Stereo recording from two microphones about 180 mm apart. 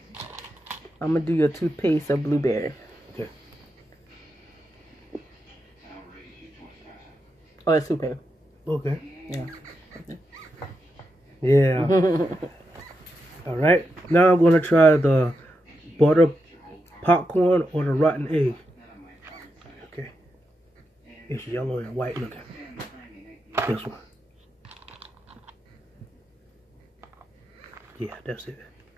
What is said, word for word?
I'm gonna do your toothpaste of blueberry. Okay. Oh, it's toothpaste. Okay. Yeah. Okay. Yeah. All right. Now I'm gonna try the butter popcorn or the rotten egg. Okay. It's yellow and white looking. This one. Yeah, that's it.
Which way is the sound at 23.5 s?
15° right (ahead or behind).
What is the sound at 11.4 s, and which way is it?
Speech, 15° left (ahead or behind).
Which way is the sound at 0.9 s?
10° left (ahead or behind).